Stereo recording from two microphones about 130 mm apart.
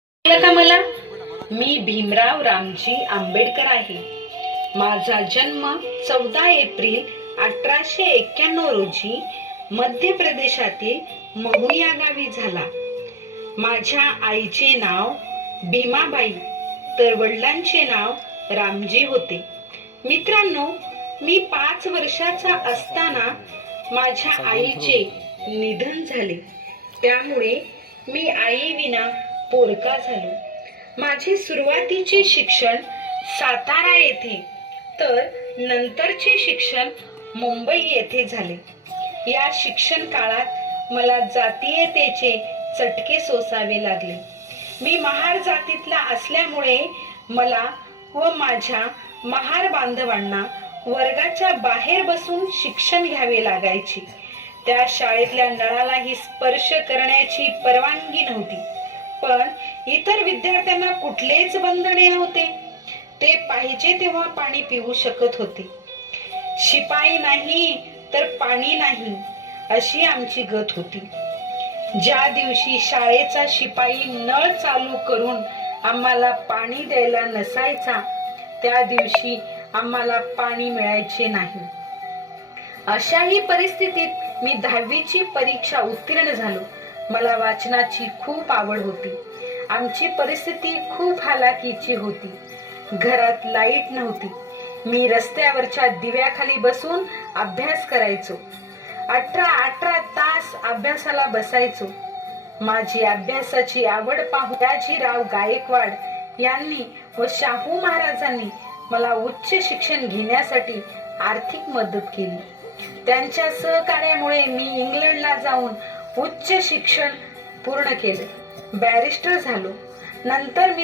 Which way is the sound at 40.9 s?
25° right (ahead or behind).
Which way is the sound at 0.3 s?
10° right (ahead or behind).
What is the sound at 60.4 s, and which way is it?
A woman's voice, 25° right (ahead or behind).